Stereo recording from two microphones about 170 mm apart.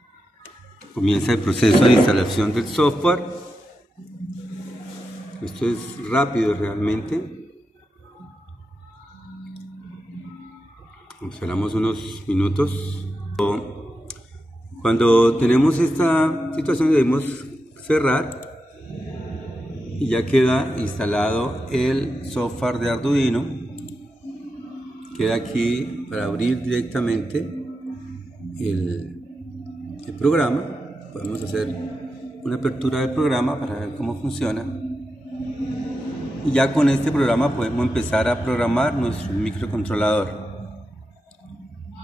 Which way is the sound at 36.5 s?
5° left (ahead or behind).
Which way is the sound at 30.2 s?
Centre (ahead or behind).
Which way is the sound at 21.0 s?
5° left (ahead or behind).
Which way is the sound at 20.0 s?
5° left (ahead or behind).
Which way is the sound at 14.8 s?
5° left (ahead or behind).